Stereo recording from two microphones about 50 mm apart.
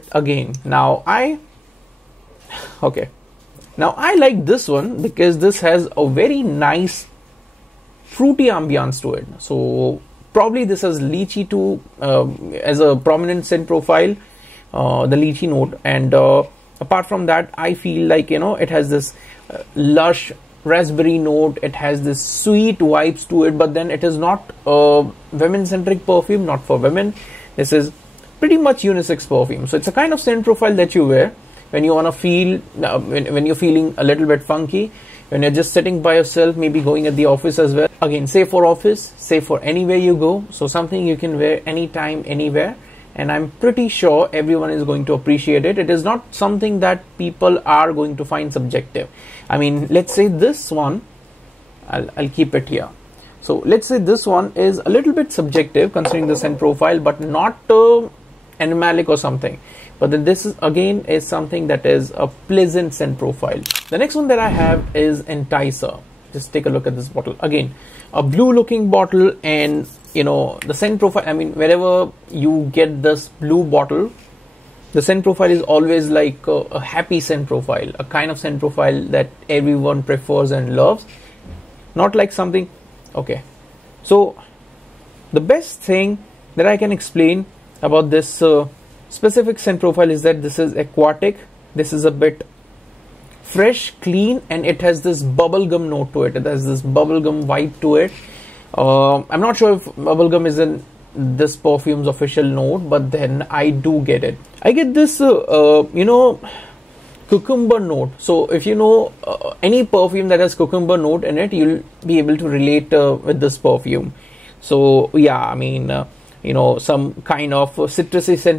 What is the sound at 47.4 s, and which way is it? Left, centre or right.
Speech, left.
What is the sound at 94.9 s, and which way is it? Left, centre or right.
Speech, left.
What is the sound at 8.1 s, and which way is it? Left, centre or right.
Speech, left.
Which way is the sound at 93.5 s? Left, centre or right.
Left.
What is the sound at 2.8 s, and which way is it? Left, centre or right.
Speech, left.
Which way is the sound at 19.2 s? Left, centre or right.
Left.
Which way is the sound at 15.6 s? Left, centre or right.
Left.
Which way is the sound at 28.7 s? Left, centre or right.
Left.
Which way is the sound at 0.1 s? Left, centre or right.
Left.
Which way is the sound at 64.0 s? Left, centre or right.
Left.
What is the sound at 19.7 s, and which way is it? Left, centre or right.
Speech, left.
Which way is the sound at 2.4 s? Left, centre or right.
Left.